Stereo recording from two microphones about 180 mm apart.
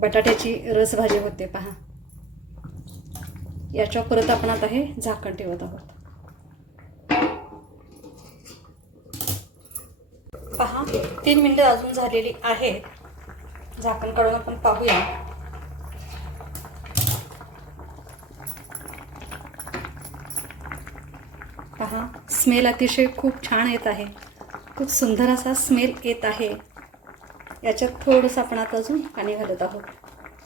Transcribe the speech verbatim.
बटाट्याची रस भाजी होते पहा. याच्यावर परत आपण आता हे झाकण ठेवत आहोत. पहा तीन मिनिटं अजून झालेली आहेत. झाकण काढून आपण पाहूया. पहा स्मेल अतिशय खूप छान येत आहे. खूप सुंदर असा स्मेल येत आहे. याच्यात थोडंसं आपण आता अजून पाणी घालत आहोत.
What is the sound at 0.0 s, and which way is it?
A woman's voice, 45° right (ahead or behind).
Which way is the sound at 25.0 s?
45° right (ahead or behind).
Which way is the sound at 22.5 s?
40° right (ahead or behind).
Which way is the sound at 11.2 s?
35° right (ahead or behind).